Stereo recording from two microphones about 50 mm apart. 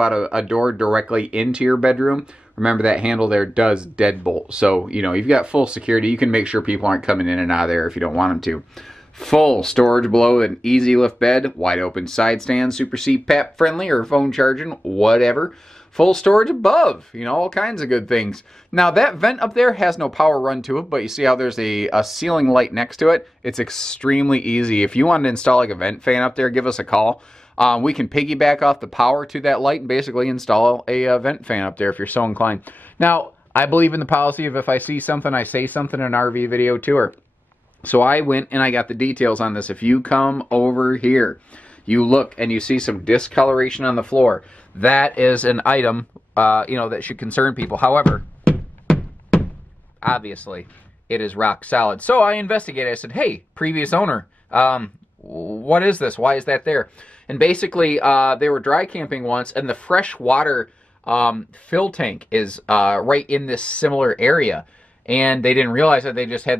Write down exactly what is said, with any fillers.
a, a door directly into your bedroom, remember that handle there does deadbolt. So, you know, you've got full security. You can make sure people aren't coming in and out of there if you don't want them to. Full storage below, an easy lift bed, wide open side stand, super C PAP friendly or phone charging, whatever. Full storage above, you know, all kinds of good things. Now that vent up there has no power run to it, but you see how there's a, a ceiling light next to it? It's extremely easy. If you want to install like a vent fan up there, give us a call. Um, we can piggyback off the power to that light and basically install a, a vent fan up there if you're so inclined. Now, I believe in the policy of if I see something, I say something in an R V video tour. So I went and I got the details on this. If you come over here, you look and you see some discoloration on the floor, that is an item, uh, you know, that should concern people. However, obviously, it is rock solid. So I investigated. I said, hey, previous owner, um, what is this? Why is that there? And basically, uh, they were dry camping once, and the fresh water um, fill tank is uh, right in this similar area. And they didn't realize that they just had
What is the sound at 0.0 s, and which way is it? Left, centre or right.
Speech, centre.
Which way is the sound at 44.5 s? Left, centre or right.
Left.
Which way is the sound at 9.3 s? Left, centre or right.
Centre.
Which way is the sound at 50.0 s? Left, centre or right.
Left.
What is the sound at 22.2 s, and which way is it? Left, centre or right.
Speech, centre.